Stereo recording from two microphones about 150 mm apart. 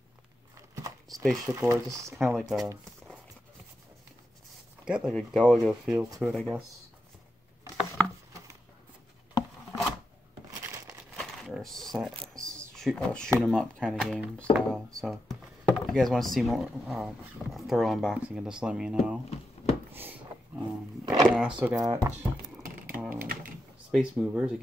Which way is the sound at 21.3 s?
5° right (ahead or behind).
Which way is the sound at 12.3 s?
5° left (ahead or behind).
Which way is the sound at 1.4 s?
20° right (ahead or behind).